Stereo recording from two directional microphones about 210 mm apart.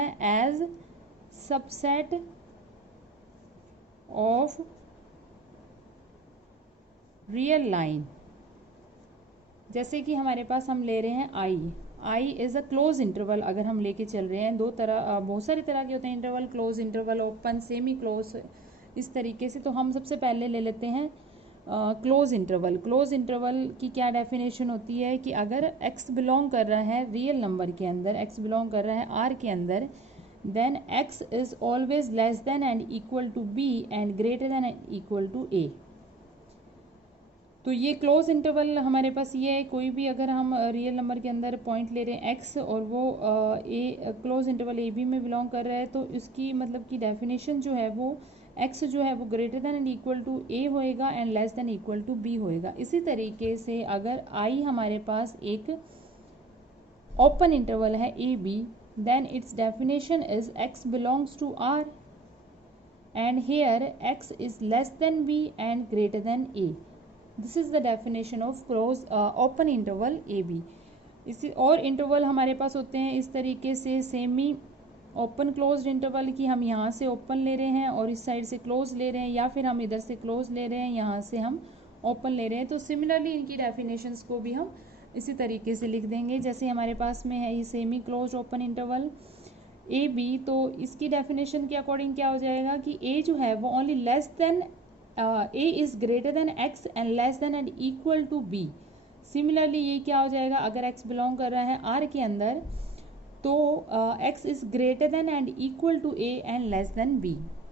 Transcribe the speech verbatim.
As subset of real line. जैसे कि हमारे पास हम ले रहे हैं आई, I is a close interval. अगर हम लेके चल रहे हैं, दो तरह बहुत सारे तरह के होते हैं interval, close interval, open, semi close, इस तरीके से। तो हम सबसे पहले ले लेते हैं क्लोज इंटरवल। क्लोज इंटरवल की क्या डेफिनेशन होती है कि अगर एक्स बिलोंग कर रहा है रियल नंबर के अंदर, एक्स बिलोंग कर रहा है आर के अंदर, then x is always less than and equal to be and greater than and equal to ए। तो ये क्लोज इंटरवल हमारे पास ये है, कोई भी अगर हम रियल नंबर के अंदर पॉइंट ले रहे हैं एक्स और वो ए क्लोज इंटरवल ए बी में बिलोंग कर रहा है, तो इसकी मतलब की डेफिनेशन जो है वो एक्स जो है वो greater than and equal to ए होएगा and less than equal to be होएगा। इसी तरीके से अगर आई हमारे पास एक ओपन इंटरवल है A B, then it's definition is x belongs to are and hair x is less than B and greater than A. This is the definition of close open interval A B. इसी और interval हमारे पास होते हैं इस तरीके से, semi open closed interval की हम यहाँ से ओपन ले रहे हैं और इस साइड से क्लोज ले रहे हैं, या फिर हम इधर से क्लोज ले रहे हैं, यहाँ से हम ओपन ले रहे हैं। तो सिमिलरली इनकी डेफिनेशंस को भी हम इसी तरीके से लिख देंगे। जैसे हमारे पास में है ये semi closed open interval A B, तो इसकी डेफिनेशन के अकॉर्डिंग क्या हो जाएगा कि ए जो है वो only less than A is greater than x and less than and equal to be. Similarly ये क्या हो जाएगा, अगर एक्स बिलोंग कर रहा है आर के अंदर, तो x is greater than and equal to A and less than B.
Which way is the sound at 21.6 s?
25° right (ahead or behind).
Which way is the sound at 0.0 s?
35° right (ahead or behind).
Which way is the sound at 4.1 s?
30° right (ahead or behind).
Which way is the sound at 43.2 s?
30° right (ahead or behind).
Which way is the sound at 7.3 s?
35° right (ahead or behind).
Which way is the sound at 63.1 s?
30° right (ahead or behind).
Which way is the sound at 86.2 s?
30° right (ahead or behind).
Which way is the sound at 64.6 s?
30° right (ahead or behind).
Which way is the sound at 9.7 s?
35° right (ahead or behind).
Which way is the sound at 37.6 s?
30° right (ahead or behind).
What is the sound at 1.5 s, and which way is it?
A woman's voice, 30° right (ahead or behind).